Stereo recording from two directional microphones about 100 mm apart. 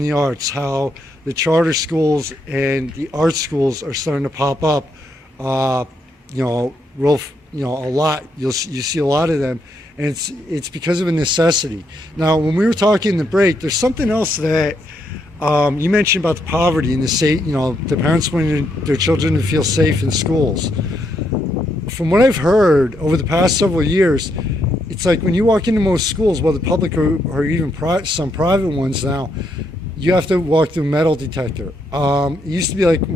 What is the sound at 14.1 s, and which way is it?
Speech, 20° right (ahead or behind).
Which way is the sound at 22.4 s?
5° right (ahead or behind).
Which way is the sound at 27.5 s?
40° right (ahead or behind).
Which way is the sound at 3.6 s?
35° right (ahead or behind).